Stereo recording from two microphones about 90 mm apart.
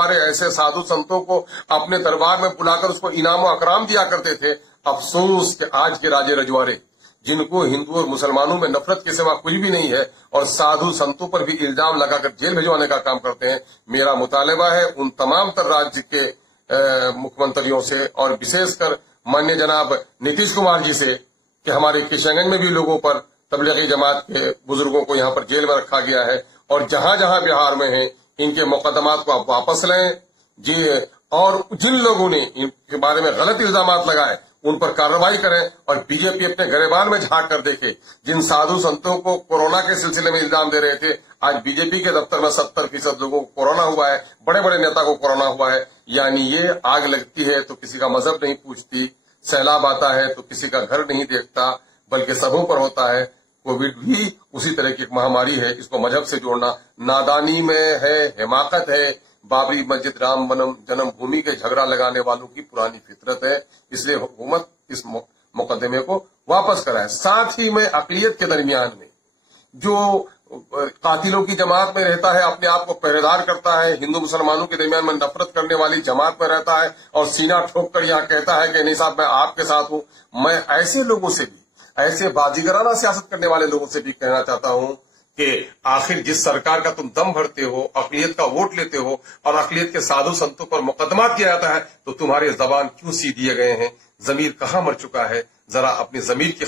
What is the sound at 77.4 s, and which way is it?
Speech, 45° left (ahead or behind).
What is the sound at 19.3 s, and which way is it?
A man's voice, 45° left (ahead or behind).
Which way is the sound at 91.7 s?
40° left (ahead or behind).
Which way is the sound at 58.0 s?
45° left (ahead or behind).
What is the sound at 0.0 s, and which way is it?
A man's voice, 45° left (ahead or behind).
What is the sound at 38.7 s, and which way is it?
A man's voice, 45° left (ahead or behind).